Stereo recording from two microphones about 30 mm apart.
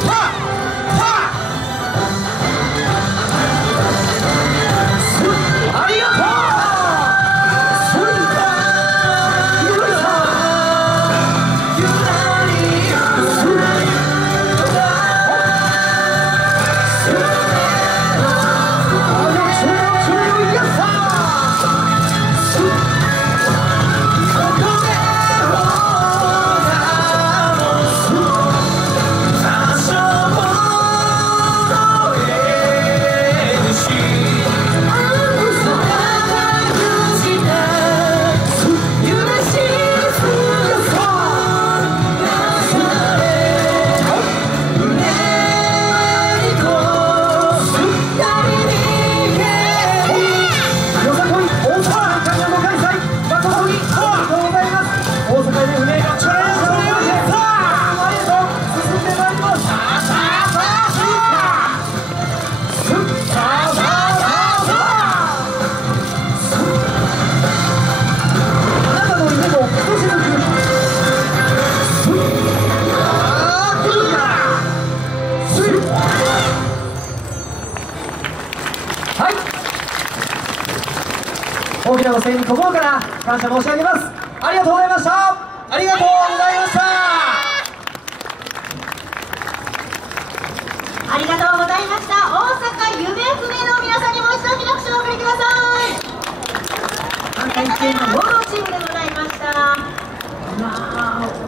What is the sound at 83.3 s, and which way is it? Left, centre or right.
A man's voice, centre.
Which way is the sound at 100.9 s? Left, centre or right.
Centre.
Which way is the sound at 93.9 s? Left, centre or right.
Centre.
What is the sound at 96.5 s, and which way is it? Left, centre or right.
Run, left.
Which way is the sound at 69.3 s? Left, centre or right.
Right.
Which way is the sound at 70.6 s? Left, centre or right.
Right.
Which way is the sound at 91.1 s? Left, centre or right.
Right.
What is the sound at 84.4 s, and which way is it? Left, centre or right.
A man's voice, right.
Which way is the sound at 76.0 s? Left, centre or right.
Centre.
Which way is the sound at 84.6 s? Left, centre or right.
Right.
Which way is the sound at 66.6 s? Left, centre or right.
Right.